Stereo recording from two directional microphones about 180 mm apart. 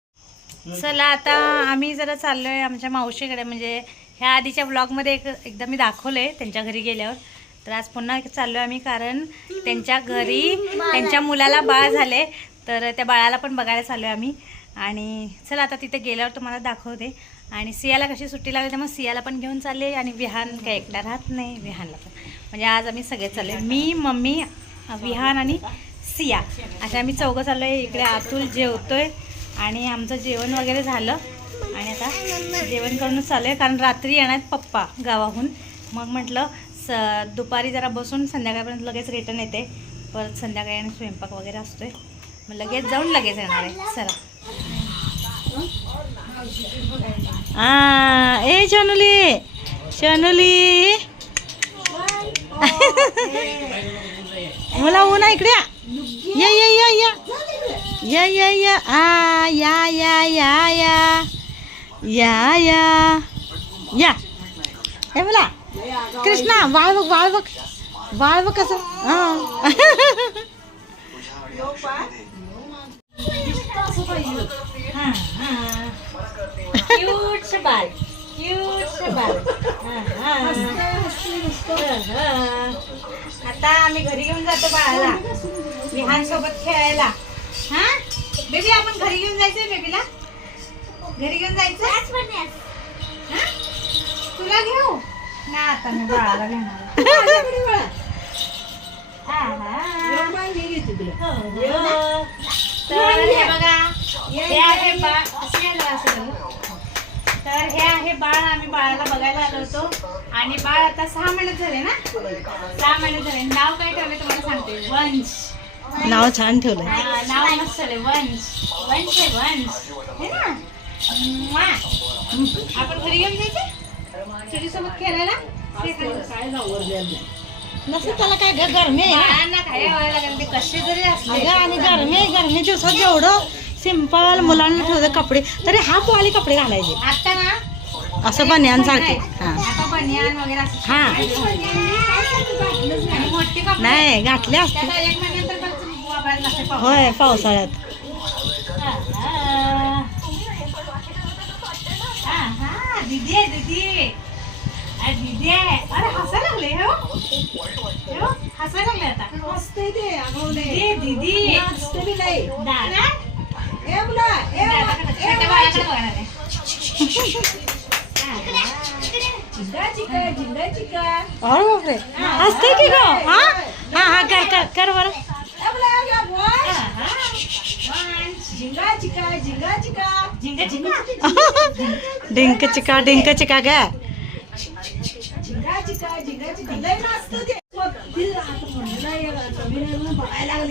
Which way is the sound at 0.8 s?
5° right (ahead or behind).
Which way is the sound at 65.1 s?
20° right (ahead or behind).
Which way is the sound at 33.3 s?
10° left (ahead or behind).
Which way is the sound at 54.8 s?
10° right (ahead or behind).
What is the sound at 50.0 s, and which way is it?
Finger snapping, 5° left (ahead or behind).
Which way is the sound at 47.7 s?
Centre (ahead or behind).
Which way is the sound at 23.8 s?
Centre (ahead or behind).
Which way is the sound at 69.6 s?
Centre (ahead or behind).